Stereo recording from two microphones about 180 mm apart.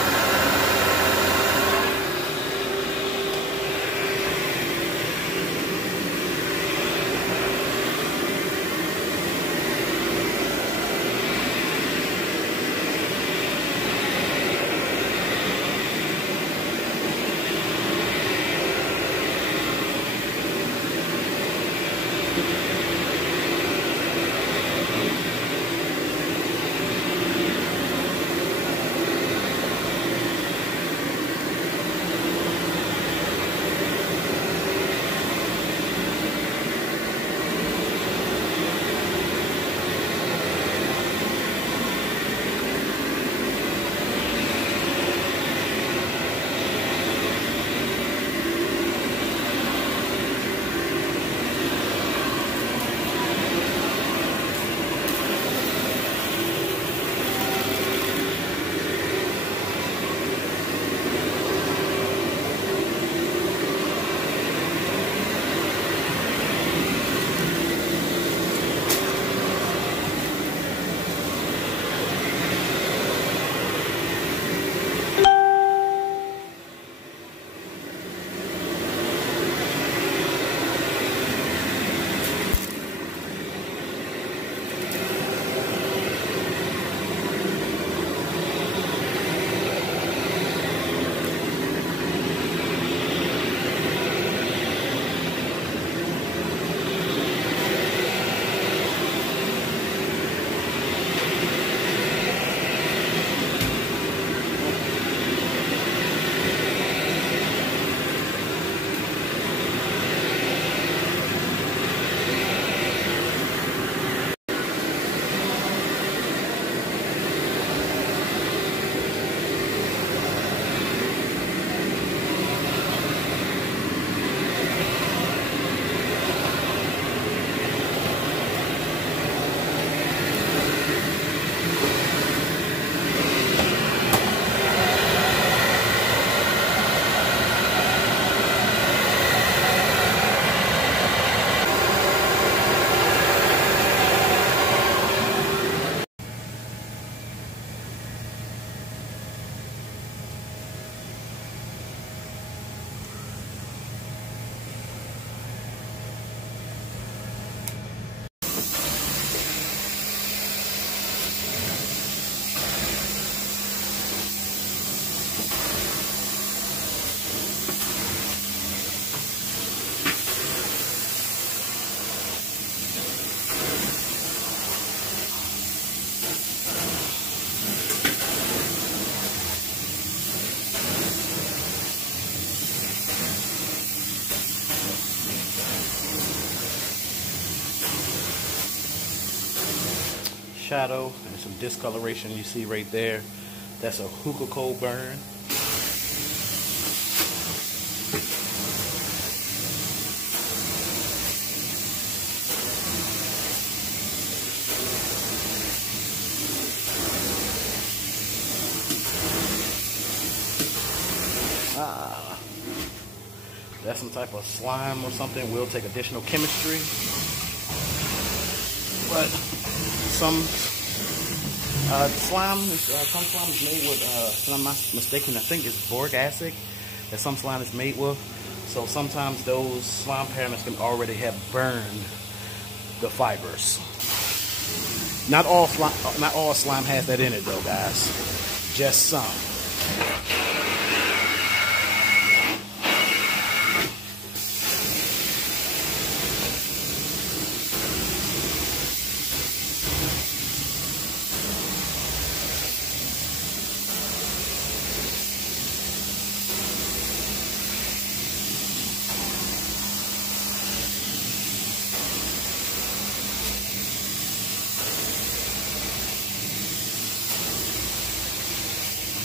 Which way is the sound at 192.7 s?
5° right (ahead or behind).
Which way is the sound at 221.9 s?
10° right (ahead or behind).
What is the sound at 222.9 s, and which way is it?
Speech, 35° right (ahead or behind).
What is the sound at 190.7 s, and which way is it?
Speech, 5° right (ahead or behind).